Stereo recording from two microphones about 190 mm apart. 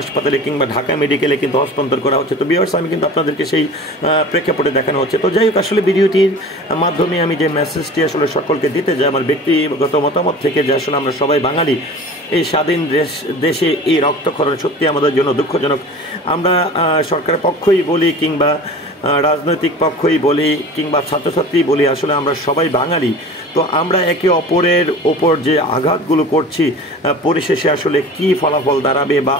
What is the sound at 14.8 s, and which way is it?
A man's voice, 30° left (ahead or behind).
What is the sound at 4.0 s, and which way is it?
Speech, 35° left (ahead or behind).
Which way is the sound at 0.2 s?
30° left (ahead or behind).